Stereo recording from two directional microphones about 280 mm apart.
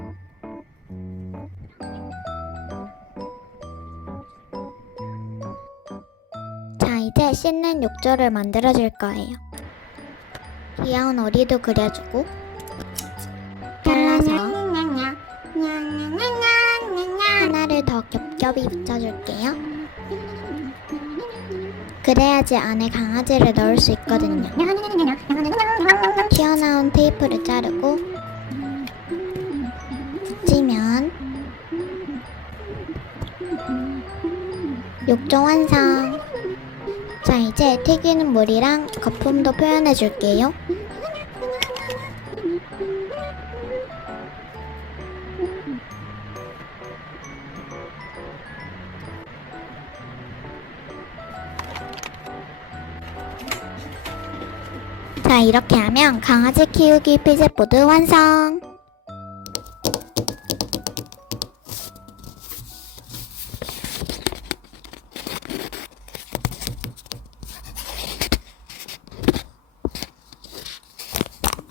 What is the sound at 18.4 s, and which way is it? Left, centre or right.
Speech, left.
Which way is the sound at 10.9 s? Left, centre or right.
Left.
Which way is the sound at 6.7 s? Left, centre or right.
Left.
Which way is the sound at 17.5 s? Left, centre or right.
Left.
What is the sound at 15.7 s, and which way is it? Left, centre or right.
Music, centre.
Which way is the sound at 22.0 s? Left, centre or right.
Left.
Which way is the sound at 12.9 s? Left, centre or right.
Centre.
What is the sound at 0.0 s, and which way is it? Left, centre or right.
Music, centre.